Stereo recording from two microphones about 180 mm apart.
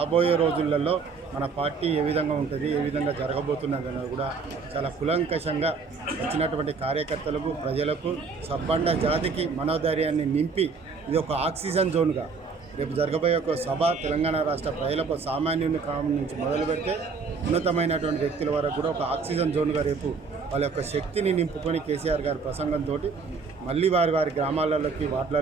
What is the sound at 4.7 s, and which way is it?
A man's voice, 35° right (ahead or behind).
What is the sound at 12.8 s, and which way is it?
A man's voice, 35° right (ahead or behind).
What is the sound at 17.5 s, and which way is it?
A man's voice, 35° right (ahead or behind).